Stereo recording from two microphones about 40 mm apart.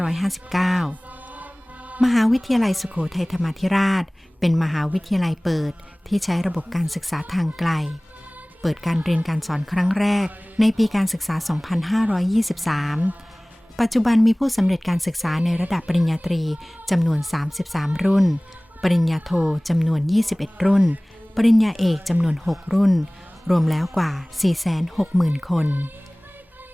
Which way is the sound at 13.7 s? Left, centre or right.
Centre.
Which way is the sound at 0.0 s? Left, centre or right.
Centre.